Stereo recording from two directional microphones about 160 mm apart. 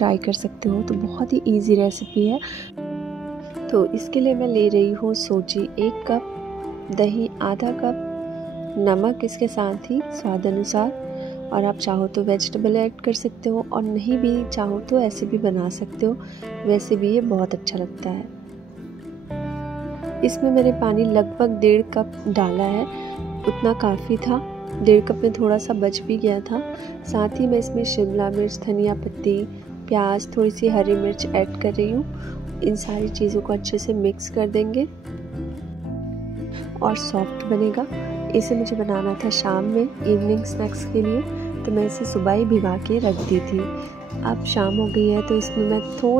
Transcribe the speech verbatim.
Try कर सकते हो। तो बहुत ही इजी रेसिपी है। तो इसके लिए मैं ले रही हूँ सूजी एक कप, दही आधा कप, नमक इसके साथ ही स्वाद अनुसार, और आप चाहो तो वेजिटेबल ऐड कर सकते हो और नहीं भी चाहो तो ऐसे भी बना सकते हो, वैसे भी ये बहुत अच्छा लगता है। इसमें मैंने पानी लगभग डेढ़ कप डाला है, उतना काफ़ी था। डेढ़ कप में थोड़ा सा बच भी गया था। साथ ही मैं इसमें शिमला मिर्च, धनिया पत्ती, प्याज, थोड़ी सी हरी मिर्च ऐड कर रही हूँ। इन सारी चीज़ों को अच्छे से मिक्स कर देंगे और सॉफ्ट बनेगा। इसे मुझे बनाना था शाम में इवनिंग स्नैक्स के लिए, तो मैं इसे सुबह ही भिगा के रख दी थी। अब शाम हो गई है तो इसमें मैं थोड़ा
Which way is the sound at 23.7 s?
25° right (ahead or behind).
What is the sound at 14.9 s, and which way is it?
A woman's voice, 25° right (ahead or behind).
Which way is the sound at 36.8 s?
25° right (ahead or behind).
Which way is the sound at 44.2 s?
20° right (ahead or behind).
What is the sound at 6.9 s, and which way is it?
A woman's voice, 25° right (ahead or behind).